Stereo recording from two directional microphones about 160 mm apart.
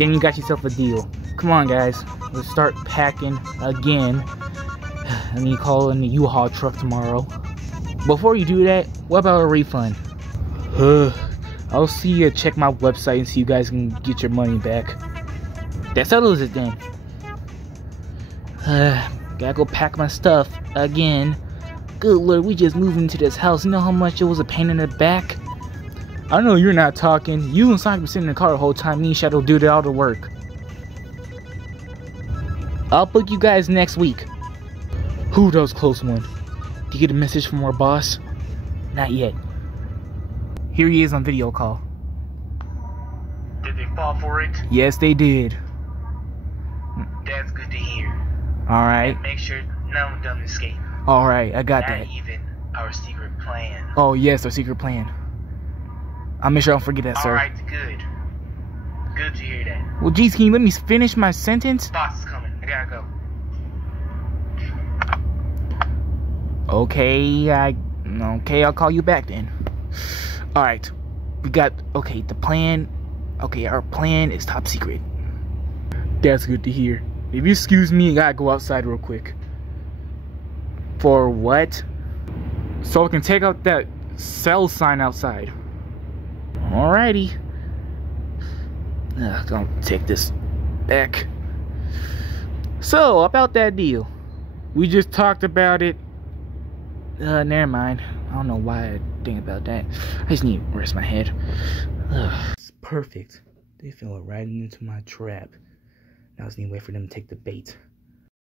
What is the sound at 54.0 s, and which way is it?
Speech, 25° right (ahead or behind).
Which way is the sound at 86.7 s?
25° right (ahead or behind).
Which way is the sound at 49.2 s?
Centre (ahead or behind).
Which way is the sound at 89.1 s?
30° right (ahead or behind).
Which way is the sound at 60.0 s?
25° right (ahead or behind).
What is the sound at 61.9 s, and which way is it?
Speech, centre (ahead or behind).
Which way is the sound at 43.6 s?
Centre (ahead or behind).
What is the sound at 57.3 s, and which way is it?
Speech, centre (ahead or behind).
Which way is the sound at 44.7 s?
25° right (ahead or behind).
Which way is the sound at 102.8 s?
15° right (ahead or behind).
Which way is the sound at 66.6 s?
25° right (ahead or behind).